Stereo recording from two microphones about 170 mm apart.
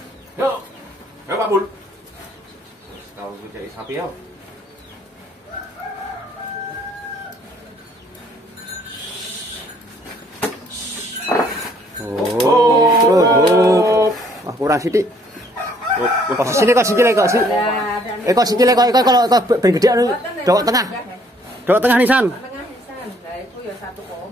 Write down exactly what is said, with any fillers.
Yuk, ayo Pak Bul. Tahu gue cari sapi ya. Oh, terus oh. Ah, kurang sidik. Oh, pas sini kok sikile kok sih. Eh kok sikile kok kalau ben gede anu dok tengah. Dok tengah nisan. Tengah nisan. Lah iku ya satu koma.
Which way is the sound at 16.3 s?
15° right (ahead or behind).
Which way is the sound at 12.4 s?
20° right (ahead or behind).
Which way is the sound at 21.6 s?
10° right (ahead or behind).